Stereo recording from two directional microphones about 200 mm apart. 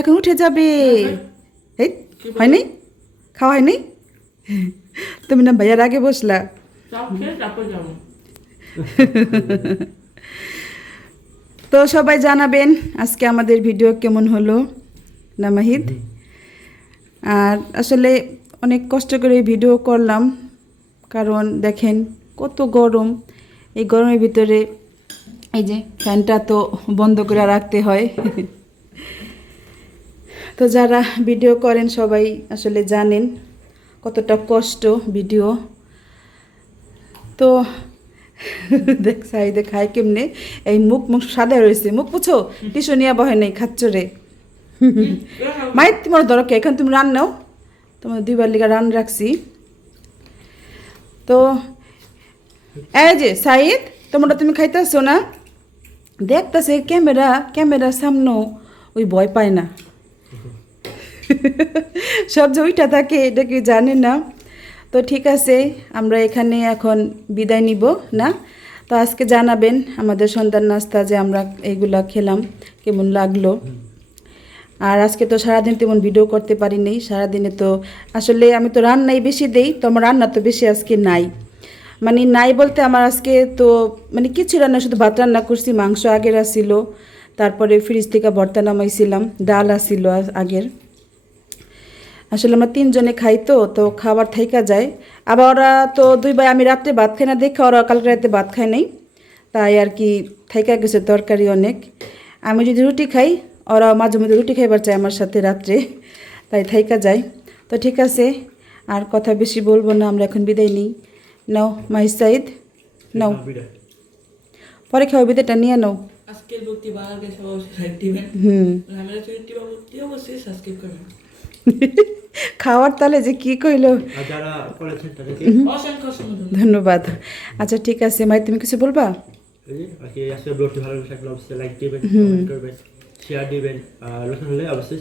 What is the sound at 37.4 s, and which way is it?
A woman's voice, centre (ahead or behind).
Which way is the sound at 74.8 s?
Centre (ahead or behind).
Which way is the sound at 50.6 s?
Centre (ahead or behind).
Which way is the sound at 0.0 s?
Centre (ahead or behind).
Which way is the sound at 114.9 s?
Centre (ahead or behind).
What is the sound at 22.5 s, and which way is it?
A woman's voice, 5° right (ahead or behind).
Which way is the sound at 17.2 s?
Centre (ahead or behind).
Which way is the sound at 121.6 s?
Centre (ahead or behind).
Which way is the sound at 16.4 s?
Centre (ahead or behind).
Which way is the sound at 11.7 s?
Centre (ahead or behind).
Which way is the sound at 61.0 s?
Centre (ahead or behind).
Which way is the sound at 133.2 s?
Centre (ahead or behind).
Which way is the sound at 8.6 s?
Centre (ahead or behind).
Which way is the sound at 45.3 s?
Centre (ahead or behind).